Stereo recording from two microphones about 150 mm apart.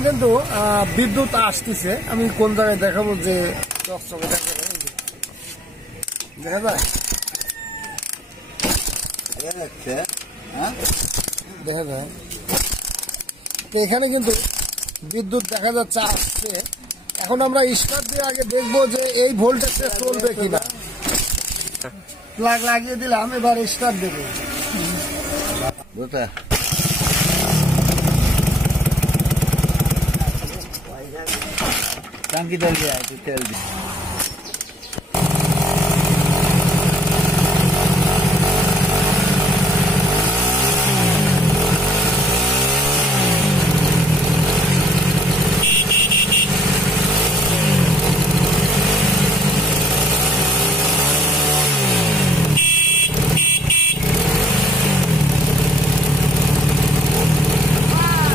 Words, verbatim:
কিন্তু বিদ্যুৎ আসতেছে, আমি কোন জায়গায় দেখাবো যে চকচকে দেখা যায়, দেখা যায় তো এখানে কিন্তু বিদ্যুৎ দেখা যাচ্ছে আসছে। এখন আমরা স্টার্ট দিয়ে আগে দেখবো যে এই ভোল্টেজে চলবে কিনা। প্লাগ লাগিয়ে দিলাম, এবার স্টার্ট দেবো। টাঙ্কি তেল দিয়ে তেল দিয়ে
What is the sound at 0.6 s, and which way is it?
Speech, 20° right (ahead or behind).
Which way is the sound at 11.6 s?
35° right (ahead or behind).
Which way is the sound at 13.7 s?
40° right (ahead or behind).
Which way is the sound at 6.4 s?
20° right (ahead or behind).